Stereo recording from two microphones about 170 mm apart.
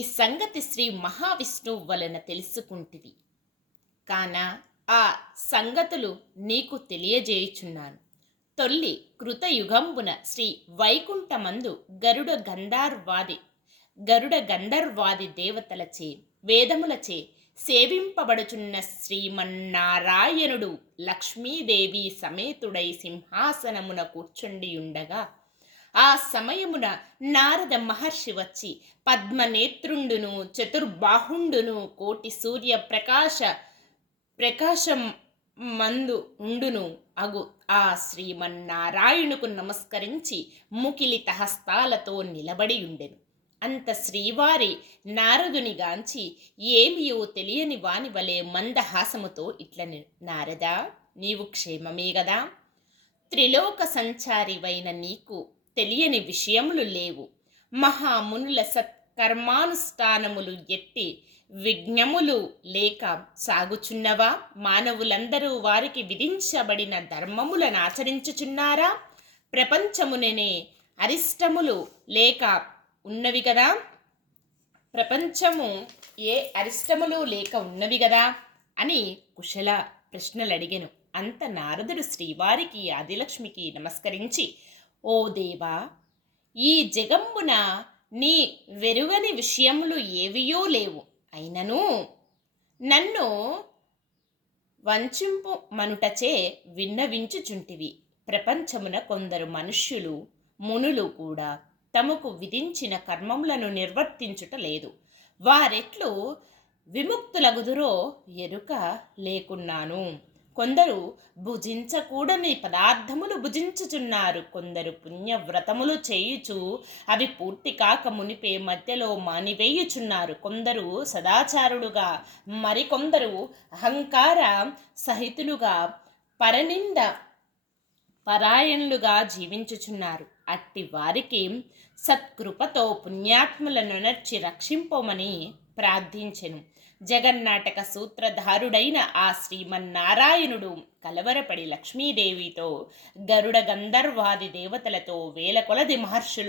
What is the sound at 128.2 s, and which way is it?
Speech, 40° right (ahead or behind).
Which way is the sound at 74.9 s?
35° right (ahead or behind).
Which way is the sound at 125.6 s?
40° right (ahead or behind).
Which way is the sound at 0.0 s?
40° right (ahead or behind).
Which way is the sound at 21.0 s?
40° right (ahead or behind).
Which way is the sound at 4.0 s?
40° right (ahead or behind).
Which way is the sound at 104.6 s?
40° right (ahead or behind).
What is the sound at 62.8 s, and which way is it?
Speech, 35° right (ahead or behind).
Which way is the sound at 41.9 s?
35° right (ahead or behind).